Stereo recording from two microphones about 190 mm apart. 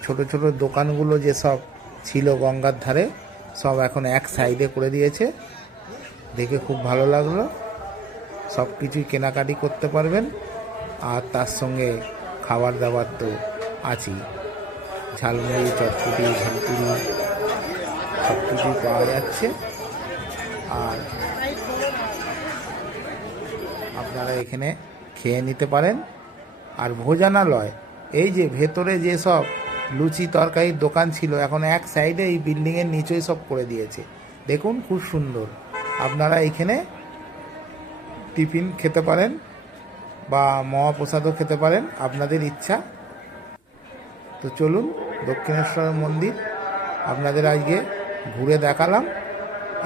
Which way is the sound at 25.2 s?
25° right (ahead or behind).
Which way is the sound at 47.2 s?
20° right (ahead or behind).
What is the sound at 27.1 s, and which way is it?
Speech, 15° right (ahead or behind).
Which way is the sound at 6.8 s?
20° right (ahead or behind).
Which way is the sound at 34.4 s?
15° right (ahead or behind).